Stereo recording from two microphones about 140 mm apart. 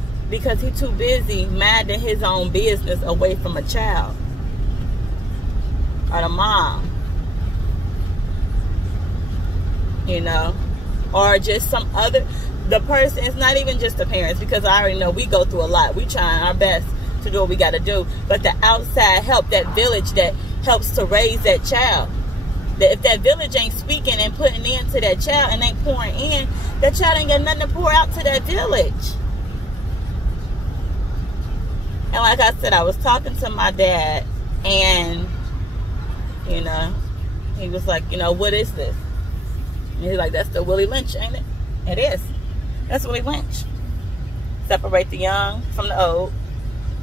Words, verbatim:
because he's too busy minding his own business away from a child or the mom, you know, or just some other, the person. It's not even just the parents, because I already know we go through a lot. We trying our best to do what we got to do, but the outside help, that village that helps to raise that child, that if that village ain't speaking and putting into that child and ain't pouring in, that child ain't got nothing to pour out to that village. And like I said, I was talking to my dad, and, you know, he was like, you know, what is this? And he's like, that's the Willie Lynch, ain't it? It is. That's Willie Lynch. Separate the young from the old.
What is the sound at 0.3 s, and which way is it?
Speech, 25° left (ahead or behind).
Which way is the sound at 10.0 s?
25° left (ahead or behind).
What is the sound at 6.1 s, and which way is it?
Speech, 30° left (ahead or behind).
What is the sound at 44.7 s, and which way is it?
Speech, 10° left (ahead or behind).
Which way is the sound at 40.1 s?
25° left (ahead or behind).